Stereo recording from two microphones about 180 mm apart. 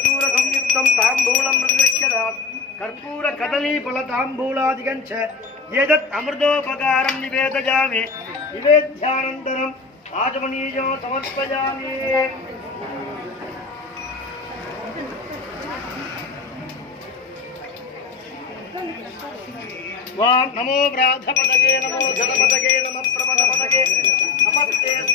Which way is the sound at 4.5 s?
10° right (ahead or behind).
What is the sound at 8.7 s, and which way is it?
Female singing, 45° left (ahead or behind).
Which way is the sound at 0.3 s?
Centre (ahead or behind).